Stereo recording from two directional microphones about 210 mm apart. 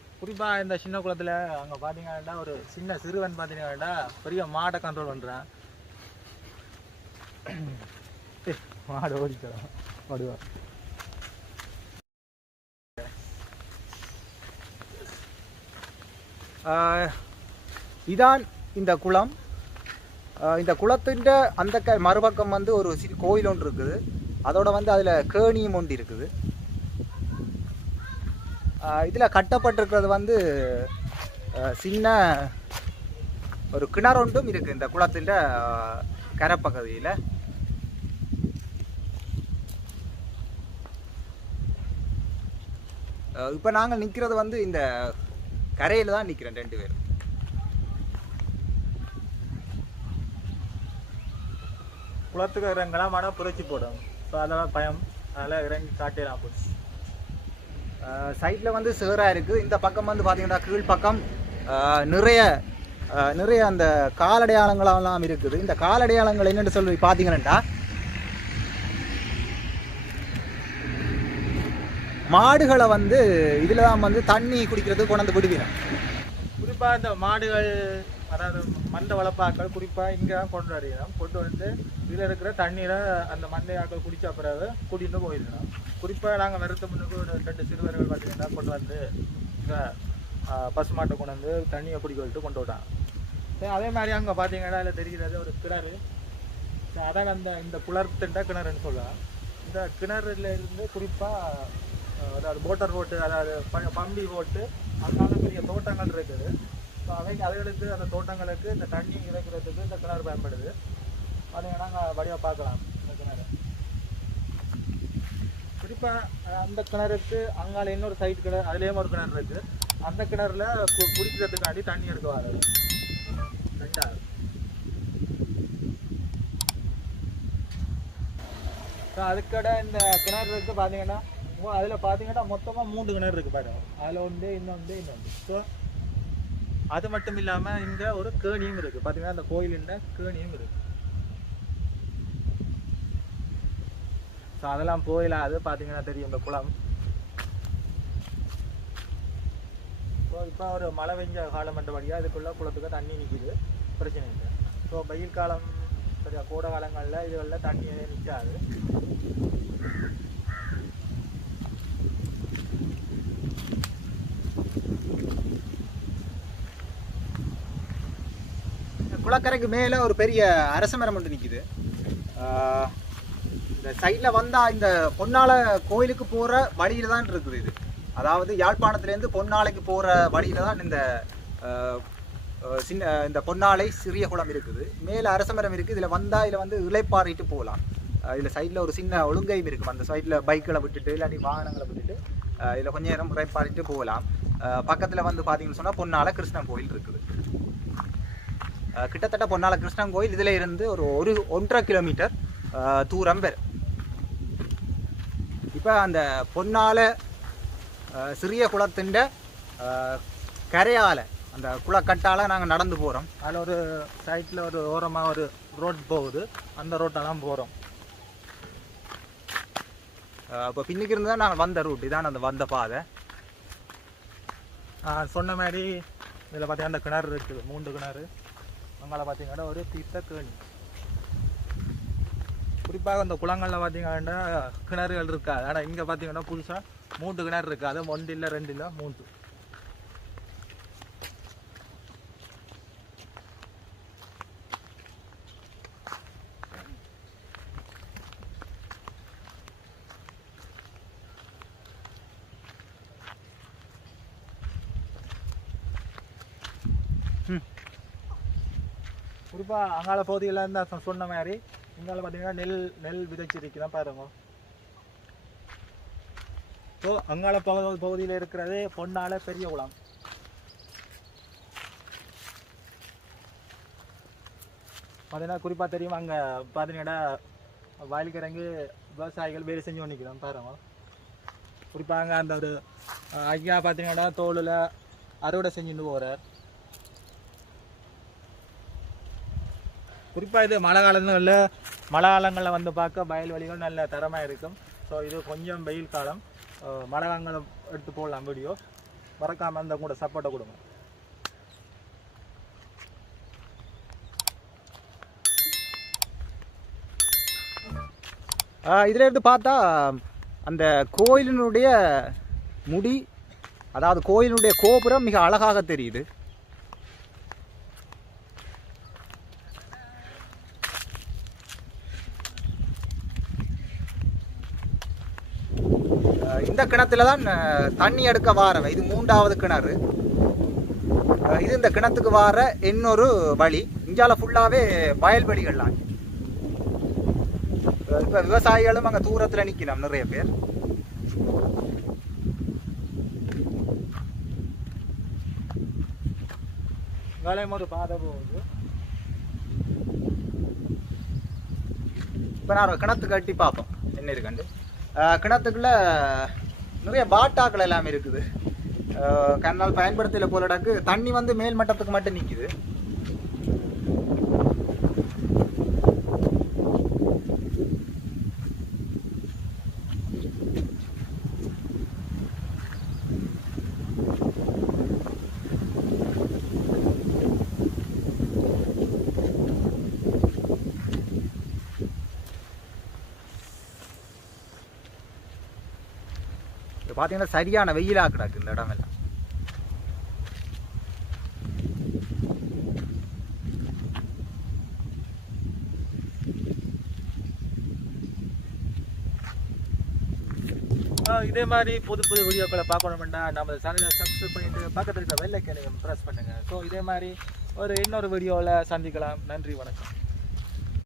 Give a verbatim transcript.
குறிப்பாக இந்த சின்ன குளத்தில் அங்கே பார்த்தீங்கன்னா ஒரு சின்ன சிறுவன் பார்த்தீங்கன்னா பெரிய மாடை கண்ட்ரோல் பண்ணுறான். மாடு ஓடிக்கிறோம் ஓடுவா. இதான் இந்த குளம். இந்த குளத்தின் அந்த க மறுபக்கம் வந்து ஒரு சிறு கோயில் ஒன்று இருக்குது. அதோட வந்து அதில் கேணியும் ஒன்று இருக்குது. இதில் கட்டப்பட்டிருக்கிறது வந்து சின்ன ஒரு கிணறொன்றும் இருக்குது இந்த குளத்தின் கரைப்பகுதியில். இப்போ நாங்கள் நிற்கிறது வந்து இந்த கரையில் தான் நிற்கிறேன் ரெண்டு பேரும். குளத்துக்கு இறங்கலாம், மனம் புரட்சி போடும். ஸோ அதெல்லாம் பயம், அதெல்லாம் இறங்கி காட்டிடலாம் போச்சு. சைடில் வந்து சேராக இருக்குது. இந்த பக்கம் வந்து பார்த்தீங்கன்னா கீழ் பக்கம் நிறைய நிறைய அந்த காலடையாளங்களெல்லாம் இருக்குது. இந்த காலடையாளங்கள் என்னென்னு சொல்லி பார்த்தீங்கன்னா மாடுகளை வந்து இதில் தான் வந்து தண்ணி குடிக்கிறதுக்கு கொண்டாந்து விடுவிடும். குறிப்பாக இந்த மாடுகள், அதாவது மண்டை வளர்ப்பாக்கள் குறிப்பாக இங்கே தான் கொண்டு வருகிறோம். கொண்டு வந்து இதில் இருக்கிற தண்ணீரை அந்த மண்டையாக்கள் குடித்த பிறகு கூட்டிகிட்டு போயிடணும். குறிப்பாக நாங்கள் வருத்த முன்னுக்கு ஒரு ரெண்டு சிறுவர்கள் பார்த்தீங்கன்னா கொண்டு வந்து இங்கே பசு மாட்டை கொண்டு வந்து தண்ணியை குடிக்க விட்டு கொண்டு விட்டாங்க. அதே மாதிரி அங்கே பார்த்தீங்கன்னா அதில் தெரிகிறது ஒரு கிணறு. அதான் அந்த இந்த குளர்த்துண்டா கிணறுன்னு சொல்லலாம். இந்த கிணறுல இருந்து குறிப்பாக அதாவது மோட்டர் போட்டு, அதாவது பம்பி போட்டு அங்கால பெரிய தோட்டங்கள் இருக்குது. ஸோ அவை அதுகளுக்கு அந்த தோட்டங்களுக்கு இந்த தண்ணி இறக்கிறதுக்கு இந்த கிணறு பயன்படுது. அதை நாங்கள் வடிவாக பார்க்கலாம். இந்த கிணறு குறிப்பாக அந்த கிணறுக்கு அங்கால இன்னொரு சைட் கிணறு, அதுலேயும் ஒரு கிணறு இருக்குது. அந்த கிணறுல குடிக்கிறதுக்காண்டி தண்ணி எடுக்க வராது. ரெண்டாவது ஸோ அதுக்கடை இந்த கிணறு இருக்குது பார்த்தீங்கன்னா அதில் பார்த்தீங்கன்னா மொத்தமாக மூன்று கிணறு இருக்குது பாருங்க. அதில் ஒன்று இன்னொன்று இன்னொன்று. ஸோ அது மட்டும் இல்லாமல் இங்கே ஒரு கேணியும் இருக்குது. பார்த்தீங்கன்னா அந்த கோயிலுண்ட கேணியும் இருக்குது. ஸோ அதெல்லாம் போயிடலாம். அது பார்த்தீங்கன்னா தெரியும் இந்த குளம். ஸோ இப்போ ஒரு மழை பெஞ்ச காலம் மற்றபடியாக இதுக்குள்ளே குளத்துக்கு தண்ணி நிற்கிது, பிரச்சனை இல்லை. ஸோ வெயில் காலம் சரியா கோடை காலங்களில் இதுகளில் தண்ணியே நிற்காது. குளக்கரைக்கு மேலே ஒரு பெரிய அரச மரம் ஒன்று நிற்கிது. இந்த சைடில் வந்தால் இந்த பொன்னாலை கோயிலுக்கு போகிற வழியில் தான் இருக்குது இது. அதாவது யாழ்ப்பாணத்துலேருந்து பொன்னாலைக்கு போகிற வழியில் தான் இந்த சின்ன இந்த பொன்னாலை சிறிய குளம் இருக்குது. மேலே அரச மரம் இருக்குது. இதில் வந்தால் இதில் வந்து இளைப்பாறிட்டு போகலாம். இதில் சைடில் ஒரு சின்ன ஒழுங்கையும் இருக்கும். அந்த சைடில் பைக்களை விட்டுட்டு இல்லாட்டி வாகனங்களை விட்டுட்டு இதில் கொஞ்சம் நேரம் இளைப்பாறிட்டு போகலாம். பக்கத்தில் வந்து பார்த்தீங்கன்னு சொன்னால் பொன்னாலை கிருஷ்ணன் கோயில் இருக்குது. கிட்டத்தட்ட பொன்னாலை கிருஷ்ணன் கோயில் இதில் இருந்து ஒரு ஒரு ஒன்றரை கிலோமீட்டர் தூரம் பேர். இப்போ அந்த பொன்னாலை சிறிய குளத்தின் கரையால் அந்த குளக்கட்டால் நாங்கள் நடந்து போகிறோம். அதில் ஒரு சைட்டில் ஒரு ஓரமாக ஒரு ரோட் போகுது. அந்த ரோட்டெல்லாம் போகிறோம். இப்போ பின்னுக்கு இருந்து தான் நாங்கள் வந்த ரூட். இதான் அந்த வந்த பாதை. சொன்ன மாதிரி இதில் பார்த்தீங்கன்னா அந்த கிணறு இருக்குது, மூன்று கிணறு. அங்கே பார்த்தீங்கன்னா ஒரு தீர்த்த கேணி. குறிப்பாக அந்த குளங்களில் பார்த்தீங்கன்னா கிணறுகள் இருக்காது. ஆனால் இங்கே பார்த்தீங்கன்னா புதுசாக மூன்று கிணறு இருக்குது. அதுவும் ஒன்று இல்லை ரெண்டு இல்லை மூன்று. குறிப்பாக அங்கால பகுதியில் இருந்தால் சொன்ன மாதிரி இங்கால பார்த்தீங்கன்னா நெல் நெல் விதைச்சிருக்குதான் பாருங்க. ஸோ அங்கால பகுதி பகுதியில் இருக்கிறது பொன்னால பெரிய குளம். பார்த்தீங்கன்னா குறிப்பாக தெரியும், அங்கே பார்த்தீங்கன்னா வயலுக்கிறங்கி விவசாயிகள் வேலை செஞ்சு பண்ணிக்கிறோம் பாருங்க. குறிப்பாக அங்கே அந்த ஒரு ஐயா பார்த்தீங்கன்னா தோளில் அறுவடை செஞ்சுட்டு போகிறார். குறிப்பாக இது மழை காலங்களில் மழை காலங்களில் வந்து பார்க்க வயல்வெளிகள் நல்ல தரமாக இருக்கும். ஸோ இது கொஞ்சம் வெயில் காலம், மழை காலங்களை எடுத்து போடலாம் வீடியோ. மறக்காமல் அந்த கூட சப்போர்ட்டை கொடுங்க. இதில் எடுத்து பார்த்தா அந்த கோயிலினுடைய முடி, அதாவது கோயிலினுடைய கோபுரம் மிக அழகாக தெரியுது. இந்த கிணத்துல தான் தண்ணி எடுக்க வாரவை. இது மூன்றாவது கிணறு. இது இந்த கிணத்துக்கு வார இன்னொரு வழி. இஞ்சால ஃபுல்லாவே வயல்வெளிகள் தான். இப்ப விவசாயிகளும் அங்க தூரத்துல நிக்கணும் நிறைய பேர். ஒரு பாதை போகுது. இப்ப நான் கிணத்து கட்டி பார்ப்போம் என்ன இருக்குண்டு. கிணத்துக்குள்ள நிறைய பாட்டாக்கள் எல்லாமே இருக்குது. கண்ணால் பயன்படுத்தல போலடாக்கு தண்ணி வந்து மேல் மட்டத்துக்கு மட்டும் நிற்குது. பார்த்தீங்கன்னா சரியான வெயிலா கிடக்கு இந்த இடம் எல்லாம். இதே மாதிரி புது புது வீடியோக்களை பார்க்கணும்னா நம்ம சேனலை சப்ஸ்கிரைப் பண்ணிட்டு பக்கத்தில் இருக்க பெல் ஐகானையும் ப்ரெஸ் பண்ணுங்க. ஸோ இதே மாதிரி ஒரு இன்னொரு வீடியோவில் சந்திக்கலாம். நன்றி, வணக்கம்.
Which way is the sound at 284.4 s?
20° right (ahead or behind).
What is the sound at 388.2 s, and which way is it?
Speech, 5° left (ahead or behind).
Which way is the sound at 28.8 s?
Centre (ahead or behind).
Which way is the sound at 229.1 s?
10° right (ahead or behind).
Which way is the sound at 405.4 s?
15° left (ahead or behind).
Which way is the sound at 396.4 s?
Centre (ahead or behind).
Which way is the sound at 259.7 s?
5° left (ahead or behind).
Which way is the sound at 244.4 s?
Centre (ahead or behind).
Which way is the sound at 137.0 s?
Centre (ahead or behind).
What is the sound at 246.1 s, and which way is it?
Walk, 15° right (ahead or behind).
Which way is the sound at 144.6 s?
5° left (ahead or behind).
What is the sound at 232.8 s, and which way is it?
Speech, centre (ahead or behind).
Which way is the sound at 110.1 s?
10° right (ahead or behind).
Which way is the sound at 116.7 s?
15° right (ahead or behind).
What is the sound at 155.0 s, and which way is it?
Speech, 15° right (ahead or behind).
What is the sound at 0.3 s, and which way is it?
Speech, centre (ahead or behind).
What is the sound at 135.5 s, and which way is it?
Speech, 45° right (ahead or behind).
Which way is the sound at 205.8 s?
5° right (ahead or behind).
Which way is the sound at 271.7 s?
Centre (ahead or behind).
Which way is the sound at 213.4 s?
15° left (ahead or behind).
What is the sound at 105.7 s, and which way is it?
Speech, 10° right (ahead or behind).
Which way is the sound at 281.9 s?
45° right (ahead or behind).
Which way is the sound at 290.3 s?
50° right (ahead or behind).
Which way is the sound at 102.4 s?
10° right (ahead or behind).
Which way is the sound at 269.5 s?
20° right (ahead or behind).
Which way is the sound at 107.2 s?
15° right (ahead or behind).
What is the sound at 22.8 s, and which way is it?
Speech, 5° right (ahead or behind).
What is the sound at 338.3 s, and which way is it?
Speech, 5° right (ahead or behind).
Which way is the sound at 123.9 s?
Centre (ahead or behind).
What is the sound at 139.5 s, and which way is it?
Speech, 40° right (ahead or behind).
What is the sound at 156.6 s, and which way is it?
Speech, 15° right (ahead or behind).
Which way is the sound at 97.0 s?
35° right (ahead or behind).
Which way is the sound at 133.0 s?
35° right (ahead or behind).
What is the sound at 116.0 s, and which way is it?
Speech, 50° right (ahead or behind).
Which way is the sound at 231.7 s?
5° right (ahead or behind).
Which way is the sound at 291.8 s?
10° right (ahead or behind).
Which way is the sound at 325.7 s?
10° right (ahead or behind).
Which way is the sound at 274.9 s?
5° right (ahead or behind).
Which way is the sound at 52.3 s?
10° left (ahead or behind).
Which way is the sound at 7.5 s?
5° left (ahead or behind).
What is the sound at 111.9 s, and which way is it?
Speech, 15° right (ahead or behind).